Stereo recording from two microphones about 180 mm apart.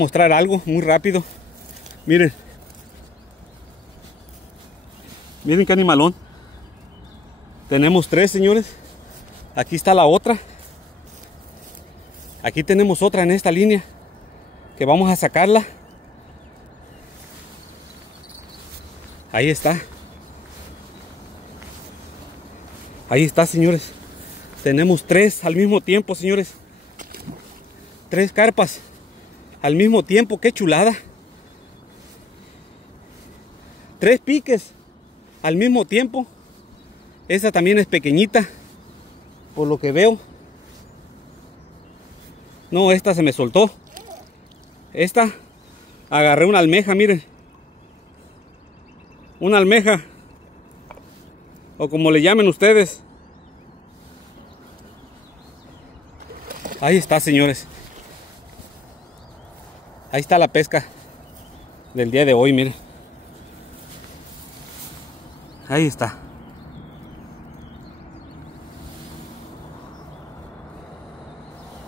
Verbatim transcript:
Mostrar algo muy rápido. Miren. Miren qué animalón. Tenemos tres, señores. Aquí está la otra. Aquí tenemos otra en esta línea que vamos a sacarla. Ahí está. Ahí está, señores. Tenemos tres al mismo tiempo, señores. Tres carpas al mismo tiempo. Qué chulada. Tres piques al mismo tiempo. Esta también es pequeñita, por lo que veo. No, esta se me soltó. Esta agarré una almeja, miren. Una almeja, o como le llamen ustedes. Ahí está, señores. Ahí está la pesca del día de hoy, miren. Ahí está.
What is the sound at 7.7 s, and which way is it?
Speech, 30° left (ahead or behind).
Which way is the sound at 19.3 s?
45° left (ahead or behind).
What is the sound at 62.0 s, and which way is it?
Speech, 35° left (ahead or behind).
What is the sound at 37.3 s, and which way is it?
Speech, 45° left (ahead or behind).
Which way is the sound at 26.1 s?
40° left (ahead or behind).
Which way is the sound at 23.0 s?
35° left (ahead or behind).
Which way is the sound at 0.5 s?
60° left (ahead or behind).